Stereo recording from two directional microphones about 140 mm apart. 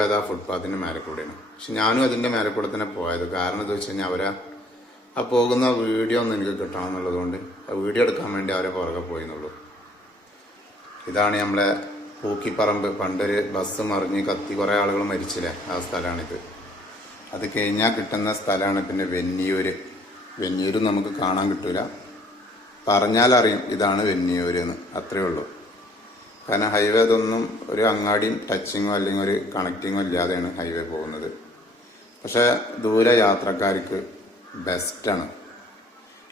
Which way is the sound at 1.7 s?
5° left (ahead or behind).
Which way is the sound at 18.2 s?
20° left (ahead or behind).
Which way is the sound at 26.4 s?
20° left (ahead or behind).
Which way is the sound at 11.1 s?
5° left (ahead or behind).